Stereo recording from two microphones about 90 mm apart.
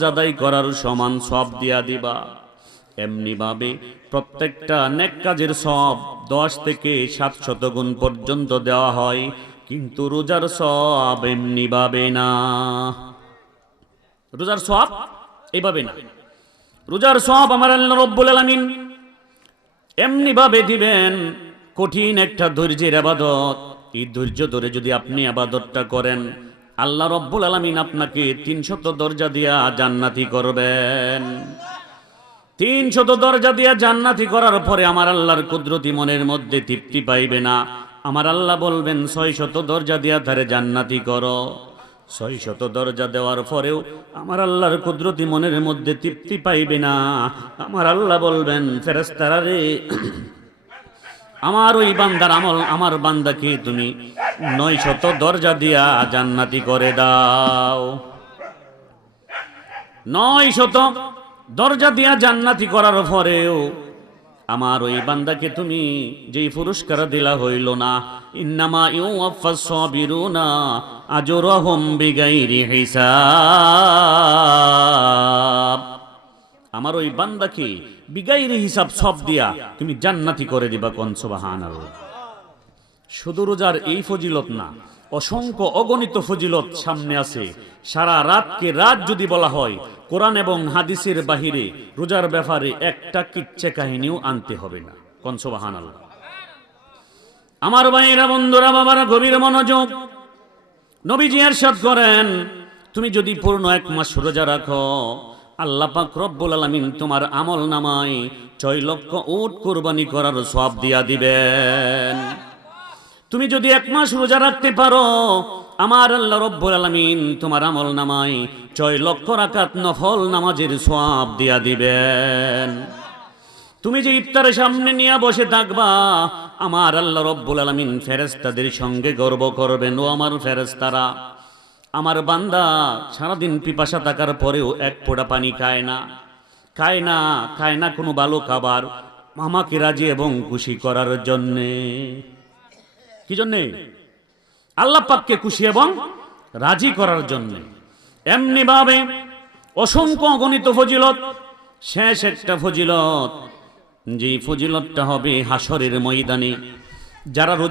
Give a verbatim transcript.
আদায় করার সমান সওয়াব দিয়া দিবা। এমনি ভাবে প্রত্যেকটা নেক কাজের সওয়াব দশ থেকে সাতশত গুণ পর্যন্ত দেওয়া হয়, কিন্তু রোজার সওয়াব এমনি ভাবে না। রোজার সওয়াব এইভাবে না। রোজার সওয়াব আমার আল্লাহ রাব্বুল আলামিন এমনি ভাবে দিবেন, কঠিন একটা ধৈর্যের ইবাদত। এই ধৈর্য ধরে যদি আপনি ইবাদতটা করেন, আল্লাহ রাব্বুল আলামিন আপনাকে তিনশত দরজা দিয়া জান্নাতি করবেন। তিনশত দরজা দিয়া জান্নাতি করার পরে আমার আল্লাহর কুদরতি মনের মধ্যে তৃপ্তি পাইবে না। আমার আল্লাহ বলবেন ছয়শত দরজা দিয়া তারে জান্নাতি করো। ছয়শত দরজা দেওয়ার পরেও আমার আল্লাহর কুদরতি মনের মধ্যে তৃপ্তি পাইবে না। আমার আল্লাহ বলবেন ফেরেশতারা রে, আমার ওই বান্দার আমল, আমার বান্দাকে তুমি নয়শত দরজা দিয়া জান্নাতি করে দাও। নয়শত দরজা দিয়া জান্নাতি করার পরেও আমার ওই বান্দাকে তুমি যেই পুরস্কার দিলা হইল না। ইন্নামা ইউওয়াফাস সাবিরুনা আজরাহুম বিগাইরি হিসাব। আমার ওই বান্দাকে বিগাইরি হিসাব সব দিয়া তুমি জান্নাতি করে দিবা। কোন সুবহানাল্লাহ। শুধু রোজার এই ফজিলত না, অসংখ্য অগণিত ফজিলত সামনে আছে। সারা রাতকে রাত যদি বলা হয়, কোরআন এবং হাদিসের বাহিরে রোজার ব্যাপারে একটা কিচ্ছা কাহিনীও আনতে হবে না। কোন সুবহানাল্লাহ। আমার ভাইয়েরা, বন্ধুরা, বাবারা, গভীর মনোযোগ। নবীজি ইরশাদ করেন, তুমি যদি পূর্ণ এক মাস রোজা রাখো, আল্লাহ পাক রব্বুল আলামিন তোমার আমল নামায় ছয় লক্ষ উট কুরবানি করার সওয়াব দিয়া দিবেন। তুমি যদি এক মাস রোজা রাখতে পারো, আমার আল্লাহ রব্বুল আলামিন তোমার আমল নামায় ছয় লক্ষ রাকাত নফল নামাজের সওয়াব দিয়া দিবেন। তুমি যে ইফতারের সামনে নিয়ে বসে থাকবা, আমার আল্লাহ রব্বুল আলামিন ফেরেশতাদের সঙ্গে গর্ব করবেন, ও আমার ফেরেশতারা, আমার বান্দা সারাদিন পিপাসা থাকার পরেও এক ফোঁটা পানি খায় না, খায় না খায় না কোনো ভালো খাবার, আমাকে রাজি এবং খুশি করার জন্যে। কি জন্যে? আল্লাহ পাককে খুশি এবং রাজি করার জন্য। এমনি ভাবে অসংখ্য অগণিত ফজিলত, শেষ একটা ফজিলত, যে ফজিলতটা হবে হাসরের ময়দানে। যারা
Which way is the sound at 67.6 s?
60° right (ahead or behind).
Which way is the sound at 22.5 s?
60° right (ahead or behind).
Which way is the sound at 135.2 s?
60° right (ahead or behind).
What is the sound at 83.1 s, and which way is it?
Speech, 60° right (ahead or behind).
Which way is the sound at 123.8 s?
60° right (ahead or behind).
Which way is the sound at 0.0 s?
60° right (ahead or behind).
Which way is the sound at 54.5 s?
60° right (ahead or behind).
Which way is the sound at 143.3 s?
60° right (ahead or behind).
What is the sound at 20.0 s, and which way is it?
A man's voice, 60° right (ahead or behind).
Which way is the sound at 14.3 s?
60° right (ahead or behind).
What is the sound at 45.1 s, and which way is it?
Speech, 60° right (ahead or behind).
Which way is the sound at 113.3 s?
60° right (ahead or behind).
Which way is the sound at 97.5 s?
60° right (ahead or behind).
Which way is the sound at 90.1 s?
60° right (ahead or behind).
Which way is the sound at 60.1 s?
60° right (ahead or behind).